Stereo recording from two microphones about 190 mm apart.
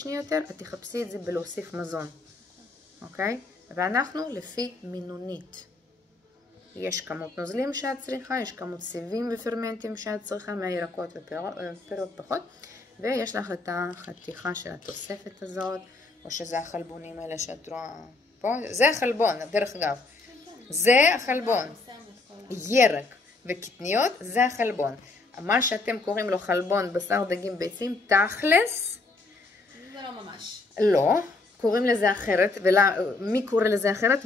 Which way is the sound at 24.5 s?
10° right (ahead or behind).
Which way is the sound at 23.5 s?
40° left (ahead or behind).